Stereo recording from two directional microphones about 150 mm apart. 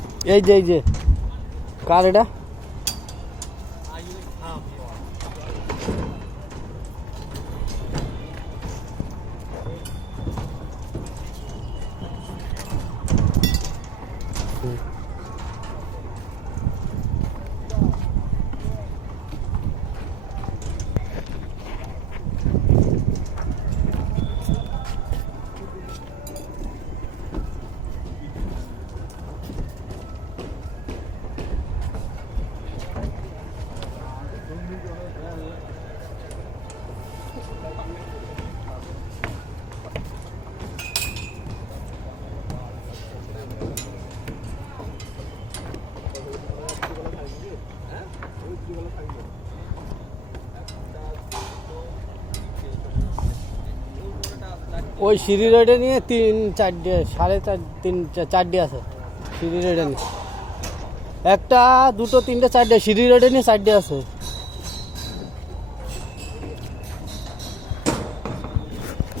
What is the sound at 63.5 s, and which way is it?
Speech, 20° right (ahead or behind).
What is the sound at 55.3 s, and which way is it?
Speech, 35° right (ahead or behind).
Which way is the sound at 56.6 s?
45° right (ahead or behind).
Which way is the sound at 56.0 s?
25° right (ahead or behind).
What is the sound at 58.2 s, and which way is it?
Speech, 45° right (ahead or behind).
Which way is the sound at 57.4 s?
30° right (ahead or behind).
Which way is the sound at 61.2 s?
30° right (ahead or behind).